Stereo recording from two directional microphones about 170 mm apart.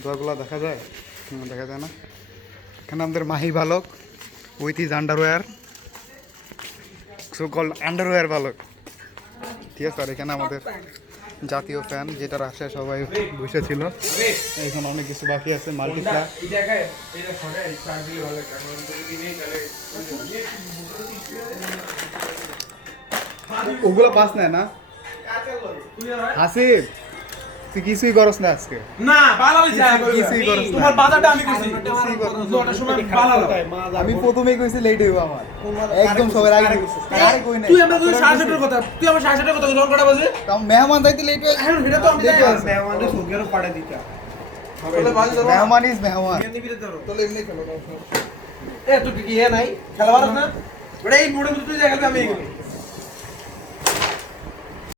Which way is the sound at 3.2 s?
20° left (ahead or behind).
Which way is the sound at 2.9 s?
5° left (ahead or behind).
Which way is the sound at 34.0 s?
40° left (ahead or behind).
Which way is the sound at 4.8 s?
15° left (ahead or behind).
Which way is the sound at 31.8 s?
30° left (ahead or behind).